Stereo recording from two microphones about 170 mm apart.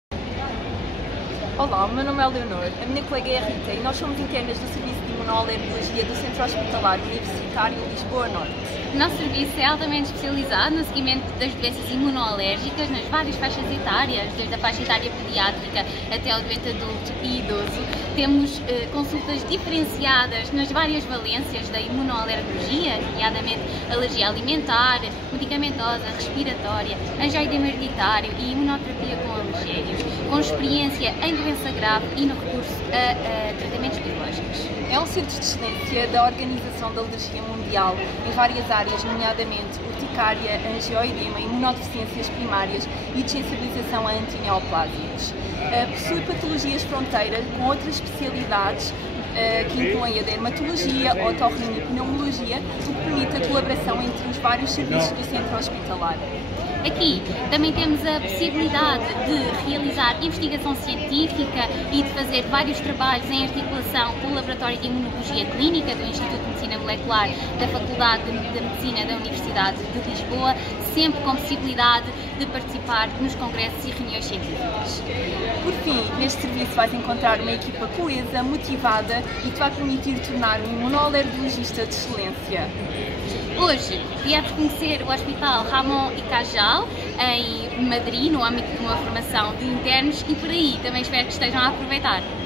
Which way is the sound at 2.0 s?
5° right (ahead or behind).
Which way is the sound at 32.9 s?
Centre (ahead or behind).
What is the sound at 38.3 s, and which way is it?
Speech, 20° right (ahead or behind).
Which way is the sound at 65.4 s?
Centre (ahead or behind).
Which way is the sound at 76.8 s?
10° right (ahead or behind).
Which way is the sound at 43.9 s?
15° right (ahead or behind).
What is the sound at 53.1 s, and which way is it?
A man's voice, 20° right (ahead or behind).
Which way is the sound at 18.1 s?
Centre (ahead or behind).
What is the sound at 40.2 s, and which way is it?
A woman's voice, 15° right (ahead or behind).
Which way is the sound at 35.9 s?
15° right (ahead or behind).